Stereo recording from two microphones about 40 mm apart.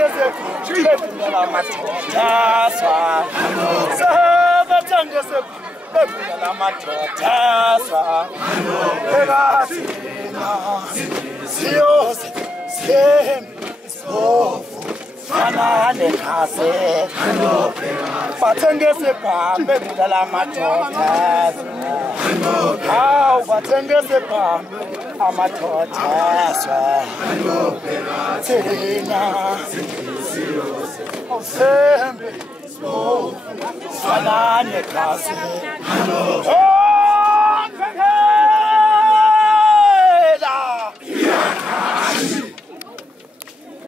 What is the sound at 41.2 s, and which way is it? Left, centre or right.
Crowd, right.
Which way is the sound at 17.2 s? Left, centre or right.
Right.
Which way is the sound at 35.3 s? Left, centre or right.
Centre.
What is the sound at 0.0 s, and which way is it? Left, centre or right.
Speech, right.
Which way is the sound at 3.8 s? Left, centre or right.
Right.